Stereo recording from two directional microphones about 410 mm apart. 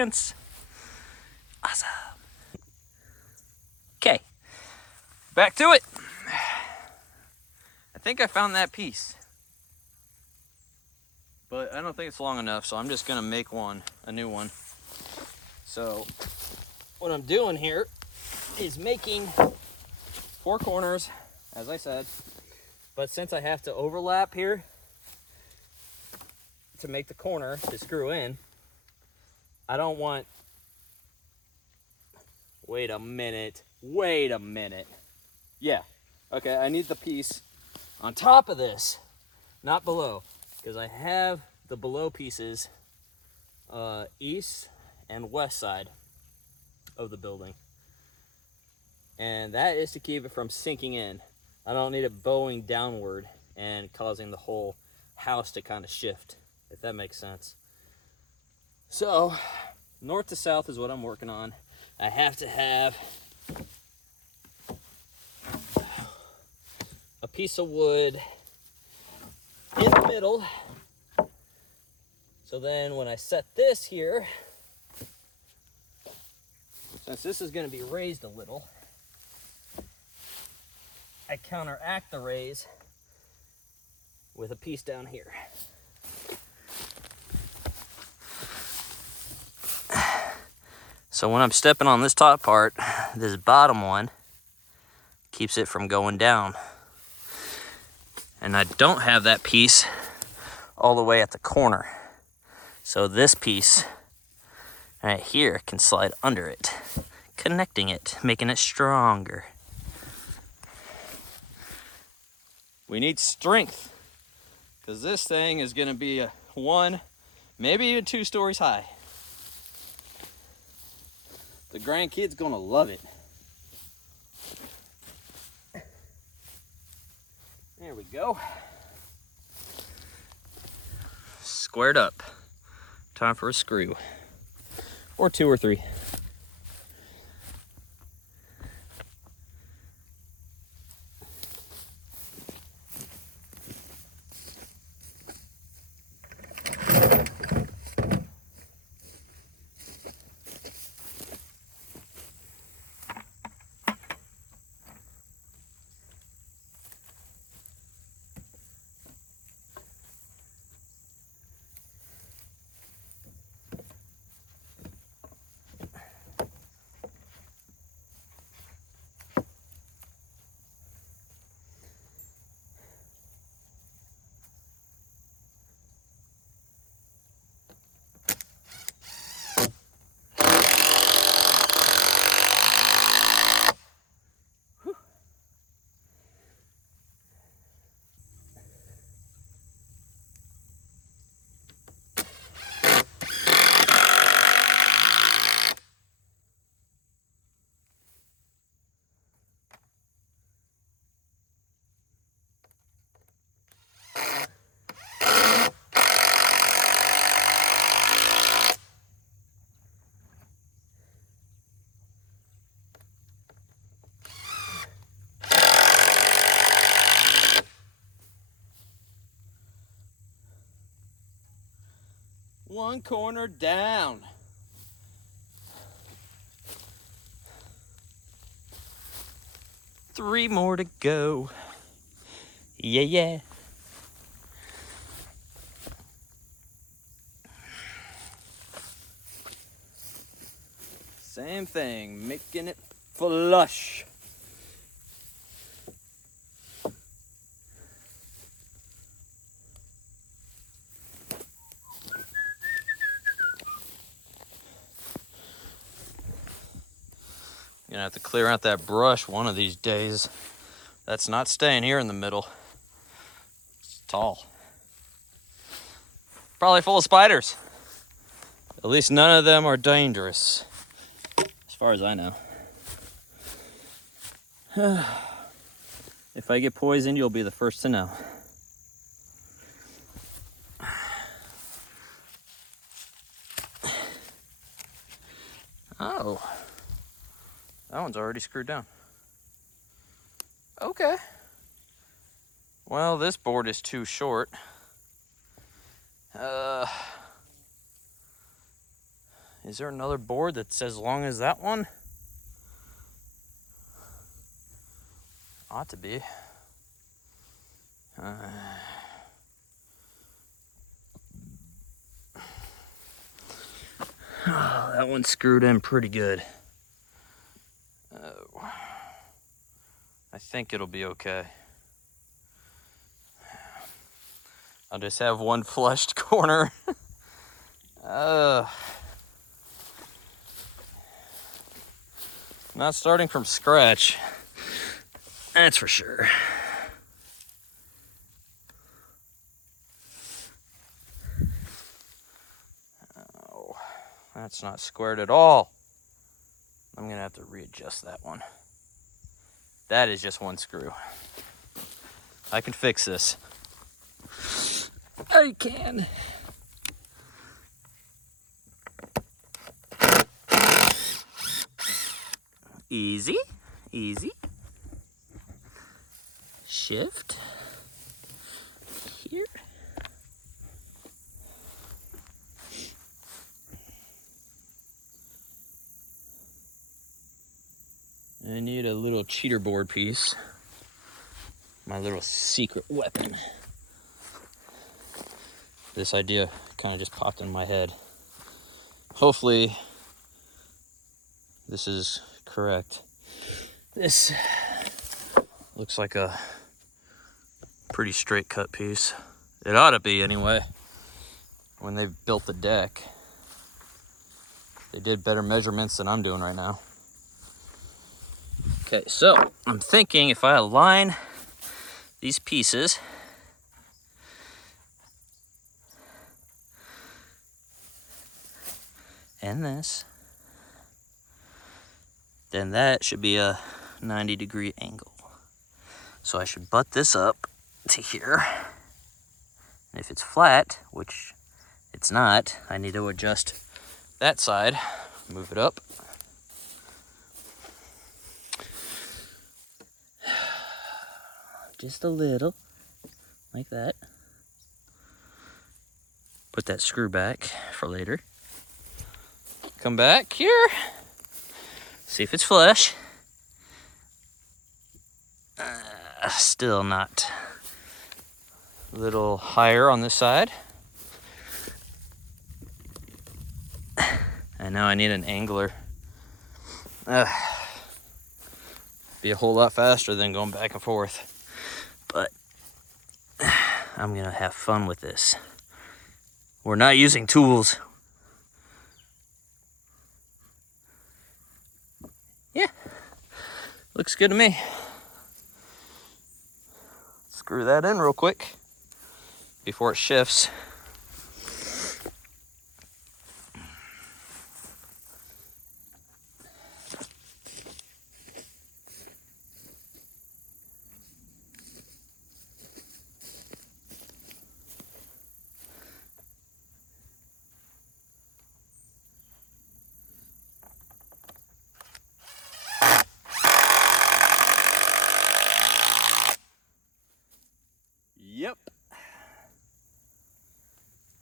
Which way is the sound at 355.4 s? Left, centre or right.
Centre.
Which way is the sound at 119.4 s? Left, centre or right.
Centre.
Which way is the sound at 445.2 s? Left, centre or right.
Centre.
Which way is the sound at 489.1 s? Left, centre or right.
Centre.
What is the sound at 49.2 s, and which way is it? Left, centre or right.
Speech, centre.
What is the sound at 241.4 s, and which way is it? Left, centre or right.
Speech, centre.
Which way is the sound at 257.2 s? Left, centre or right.
Centre.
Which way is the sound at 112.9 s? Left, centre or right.
Centre.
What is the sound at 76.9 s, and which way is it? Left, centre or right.
Speech, centre.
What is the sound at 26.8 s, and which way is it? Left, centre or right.
Speech, centre.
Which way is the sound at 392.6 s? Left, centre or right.
Centre.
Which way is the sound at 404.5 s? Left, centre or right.
Centre.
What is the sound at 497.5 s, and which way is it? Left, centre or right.
Walk, centre.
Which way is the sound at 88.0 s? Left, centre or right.
Centre.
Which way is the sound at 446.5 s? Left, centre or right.
Centre.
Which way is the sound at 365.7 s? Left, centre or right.
Centre.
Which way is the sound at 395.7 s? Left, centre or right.
Centre.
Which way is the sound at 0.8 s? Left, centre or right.
Centre.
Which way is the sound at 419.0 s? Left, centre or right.
Centre.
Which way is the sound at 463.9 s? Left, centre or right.
Centre.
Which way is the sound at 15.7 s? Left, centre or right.
Centre.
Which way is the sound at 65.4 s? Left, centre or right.
Centre.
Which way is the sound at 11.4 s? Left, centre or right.
Centre.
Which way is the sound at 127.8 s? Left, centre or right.
Centre.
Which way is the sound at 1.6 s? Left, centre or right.
Centre.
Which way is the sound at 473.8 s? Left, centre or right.
Centre.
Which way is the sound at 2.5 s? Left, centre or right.
Centre.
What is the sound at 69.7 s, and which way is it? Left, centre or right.
Door, centre.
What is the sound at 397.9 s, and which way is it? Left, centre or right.
Speech, centre.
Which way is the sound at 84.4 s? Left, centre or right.
Centre.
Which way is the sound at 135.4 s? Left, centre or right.
Centre.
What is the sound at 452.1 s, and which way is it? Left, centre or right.
Speech, centre.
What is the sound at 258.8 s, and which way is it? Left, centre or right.
Speech, centre.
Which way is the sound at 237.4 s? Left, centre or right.
Centre.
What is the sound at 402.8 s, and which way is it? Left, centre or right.
Cricket, centre.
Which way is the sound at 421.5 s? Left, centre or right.
Centre.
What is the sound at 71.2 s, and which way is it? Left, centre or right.
Chop, centre.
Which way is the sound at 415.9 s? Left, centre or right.
Centre.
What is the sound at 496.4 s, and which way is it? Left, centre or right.
Walk, centre.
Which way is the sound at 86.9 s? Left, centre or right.
Centre.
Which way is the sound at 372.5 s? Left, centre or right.
Centre.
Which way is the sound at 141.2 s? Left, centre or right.
Centre.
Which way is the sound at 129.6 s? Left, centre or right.
Centre.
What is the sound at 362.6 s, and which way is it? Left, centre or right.
Speech, centre.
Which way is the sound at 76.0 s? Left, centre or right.
Centre.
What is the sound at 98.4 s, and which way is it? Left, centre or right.
Speech, centre.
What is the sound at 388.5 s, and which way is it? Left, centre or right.
Cricket, centre.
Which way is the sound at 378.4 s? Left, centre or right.
Centre.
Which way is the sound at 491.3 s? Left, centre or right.
Centre.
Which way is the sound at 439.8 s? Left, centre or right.
Centre.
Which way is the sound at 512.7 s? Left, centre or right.
Centre.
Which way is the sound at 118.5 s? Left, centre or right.
Centre.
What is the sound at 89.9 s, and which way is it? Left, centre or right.
Speech, centre.